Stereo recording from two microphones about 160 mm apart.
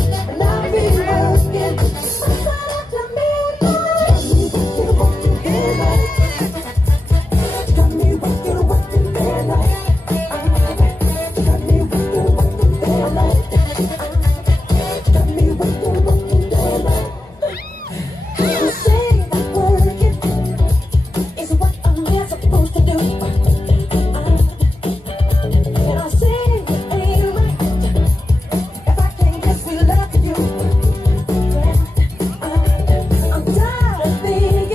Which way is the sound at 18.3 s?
60° left (ahead or behind).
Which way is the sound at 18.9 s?
25° left (ahead or behind).